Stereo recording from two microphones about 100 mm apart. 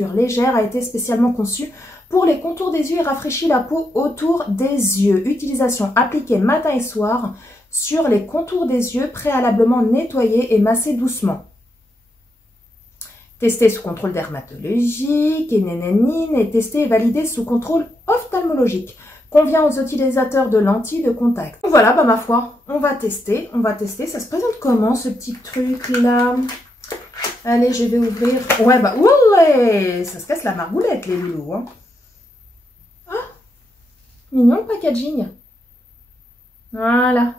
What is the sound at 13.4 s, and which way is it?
Speech, 25° left (ahead or behind).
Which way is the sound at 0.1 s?
30° left (ahead or behind).